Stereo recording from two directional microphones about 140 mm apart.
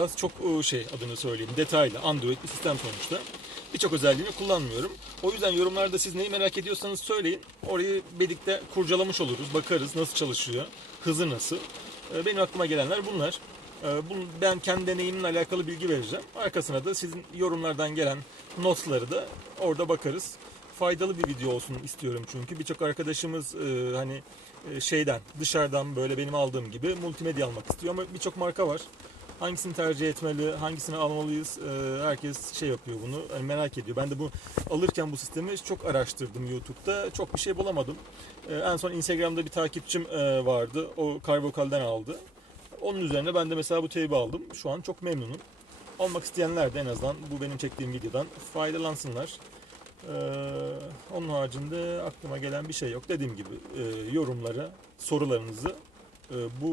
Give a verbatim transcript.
Biraz çok şey adını söyleyeyim detaylı Android bir sistem sonuçta. Birçok özelliğini kullanmıyorum. O yüzden yorumlarda siz neyi merak ediyorsanız söyleyin. Orayı birlikte kurcalamış oluruz. Bakarız nasıl çalışıyor, hızı nasıl. Benim aklıma gelenler bunlar. Ben kendi deneyimimle alakalı bilgi vereceğim. Arkasına da sizin yorumlardan gelen notları da orada bakarız. Faydalı bir video olsun istiyorum çünkü. Birçok arkadaşımız e, hani e, şeyden dışarıdan böyle benim aldığım gibi multimedya almak istiyor ama birçok marka var. Hangisini tercih etmeli, hangisini almalıyız? E, herkes şey yapıyor bunu, yani merak ediyor. Ben de bu alırken bu sistemi çok araştırdım YouTube'da. Çok bir şey bulamadım. E, en son Instagram'da bir takipçim e, vardı. O Carvocal'den aldı. Onun üzerine ben de mesela bu teybi aldım. Şu an çok memnunum. Almak isteyenler de en azından bu benim çektiğim videodan faydalansınlar. Ee, onun haricinde aklıma gelen bir şey yok. Dediğim gibi e, yorumlara sorularınızı e, bu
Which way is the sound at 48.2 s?
35° right (ahead or behind).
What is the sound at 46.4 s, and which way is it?
Speech, 35° right (ahead or behind).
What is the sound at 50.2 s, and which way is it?
Speech, 35° right (ahead or behind).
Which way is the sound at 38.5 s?
35° right (ahead or behind).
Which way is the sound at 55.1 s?
35° right (ahead or behind).